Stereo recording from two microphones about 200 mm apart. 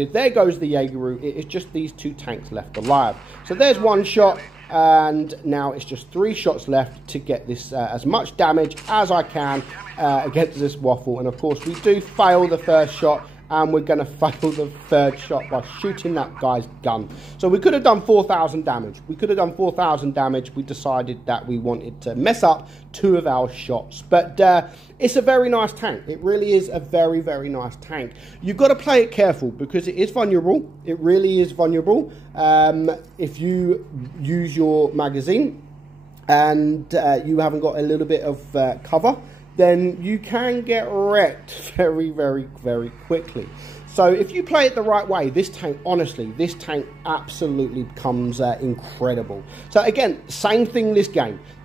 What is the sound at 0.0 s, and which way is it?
Speech, 5° right (ahead or behind).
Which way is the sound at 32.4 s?
25° right (ahead or behind).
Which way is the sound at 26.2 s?
20° right (ahead or behind).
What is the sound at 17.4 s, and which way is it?
Speech, centre (ahead or behind).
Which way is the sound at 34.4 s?
15° right (ahead or behind).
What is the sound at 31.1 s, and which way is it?
Speech, 20° right (ahead or behind).